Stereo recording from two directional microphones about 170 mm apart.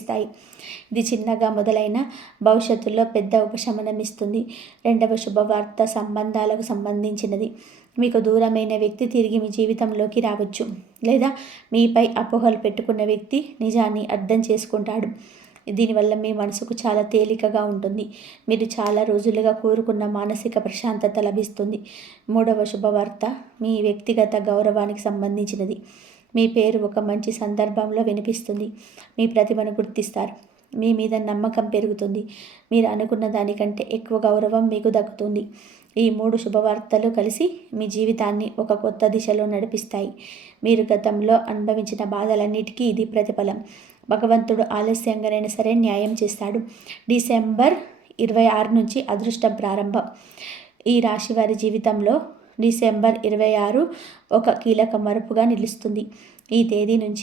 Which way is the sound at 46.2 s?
40° right (ahead or behind).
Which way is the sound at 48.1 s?
40° right (ahead or behind).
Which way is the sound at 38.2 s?
40° right (ahead or behind).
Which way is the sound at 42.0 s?
45° right (ahead or behind).